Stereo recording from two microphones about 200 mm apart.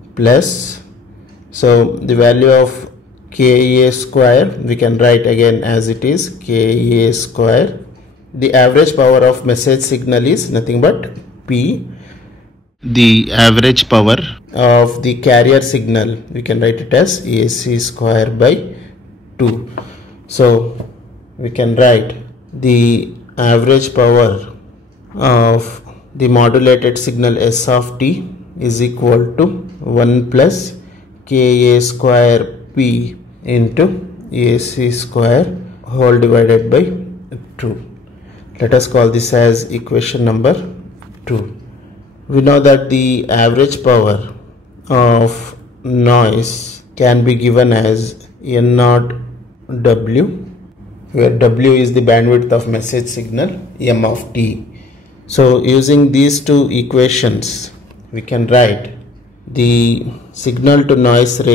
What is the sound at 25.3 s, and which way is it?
A man's voice, 40° left (ahead or behind).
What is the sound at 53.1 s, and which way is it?
Speech, 60° left (ahead or behind).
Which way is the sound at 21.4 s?
35° left (ahead or behind).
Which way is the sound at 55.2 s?
35° left (ahead or behind).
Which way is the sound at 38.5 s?
35° left (ahead or behind).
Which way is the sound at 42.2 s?
35° left (ahead or behind).